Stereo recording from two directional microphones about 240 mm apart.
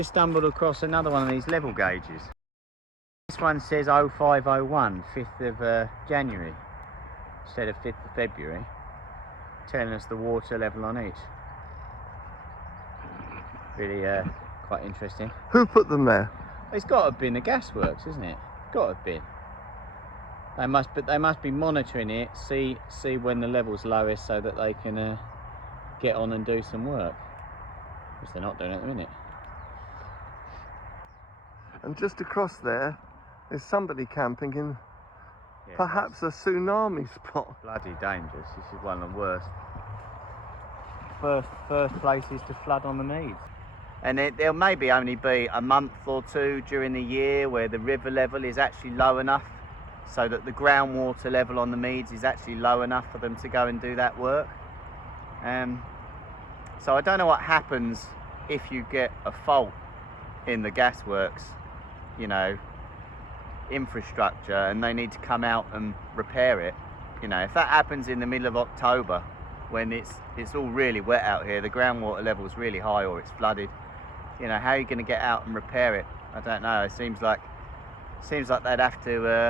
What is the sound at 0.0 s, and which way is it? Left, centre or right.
Speech, right.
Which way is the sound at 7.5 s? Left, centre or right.
Centre.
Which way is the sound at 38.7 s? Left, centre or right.
Centre.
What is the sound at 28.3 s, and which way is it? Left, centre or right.
Speech, right.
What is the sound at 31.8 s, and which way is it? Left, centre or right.
Speech, centre.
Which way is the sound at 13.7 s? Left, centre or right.
Centre.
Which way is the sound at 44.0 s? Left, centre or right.
Centre.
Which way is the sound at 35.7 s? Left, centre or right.
Centre.